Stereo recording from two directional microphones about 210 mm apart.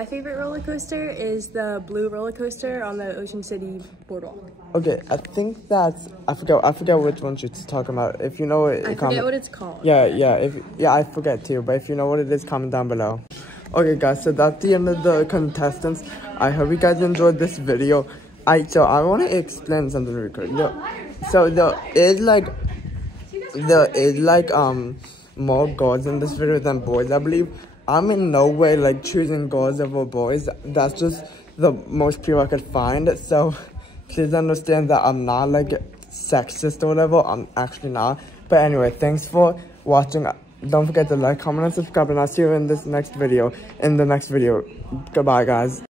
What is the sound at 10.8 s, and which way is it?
A man's voice, 15° left (ahead or behind).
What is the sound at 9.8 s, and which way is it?
Speech, 25° left (ahead or behind).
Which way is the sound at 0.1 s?
10° right (ahead or behind).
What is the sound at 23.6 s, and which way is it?
A man's voice, 15° left (ahead or behind).